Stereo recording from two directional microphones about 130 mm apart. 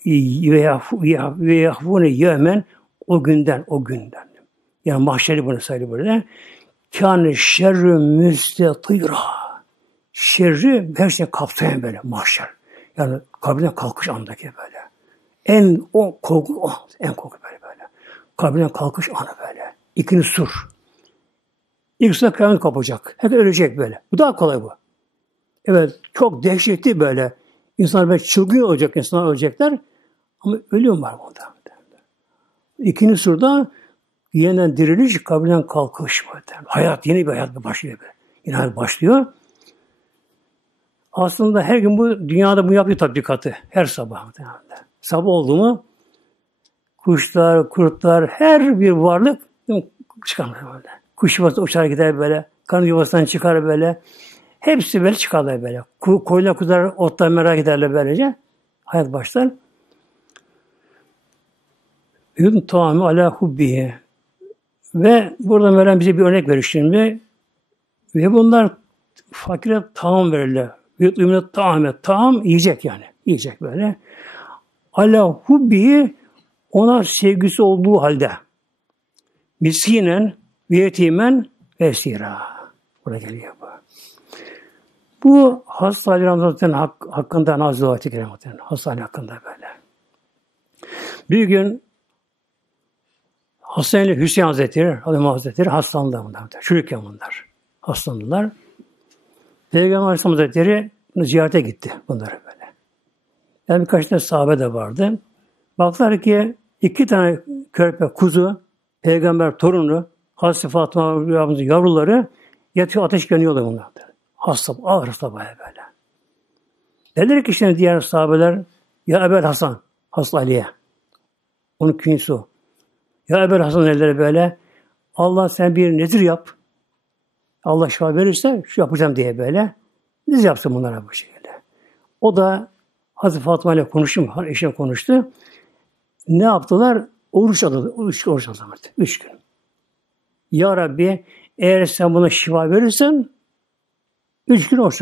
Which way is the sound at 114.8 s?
20° right (ahead or behind).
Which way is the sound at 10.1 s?
25° right (ahead or behind).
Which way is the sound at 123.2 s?
10° right (ahead or behind).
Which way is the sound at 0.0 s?
15° right (ahead or behind).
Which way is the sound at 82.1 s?
30° right (ahead or behind).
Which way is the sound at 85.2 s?
20° right (ahead or behind).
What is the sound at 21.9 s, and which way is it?
Speech, 5° right (ahead or behind).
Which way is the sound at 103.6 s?
30° right (ahead or behind).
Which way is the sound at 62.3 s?
5° right (ahead or behind).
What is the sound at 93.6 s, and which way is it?
Speech, 5° right (ahead or behind).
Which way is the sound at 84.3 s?
20° right (ahead or behind).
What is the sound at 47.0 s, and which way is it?
Speech, 20° right (ahead or behind).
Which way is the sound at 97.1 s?
5° left (ahead or behind).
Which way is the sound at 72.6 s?
30° right (ahead or behind).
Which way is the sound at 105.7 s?
20° right (ahead or behind).